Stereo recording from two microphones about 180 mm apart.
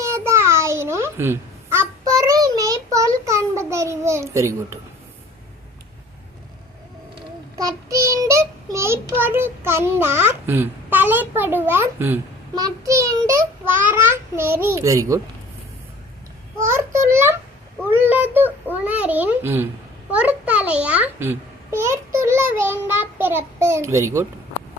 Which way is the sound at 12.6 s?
15° right (ahead or behind).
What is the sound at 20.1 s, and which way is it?
Babbling, 10° right (ahead or behind).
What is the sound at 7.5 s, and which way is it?
Child singing, 15° right (ahead or behind).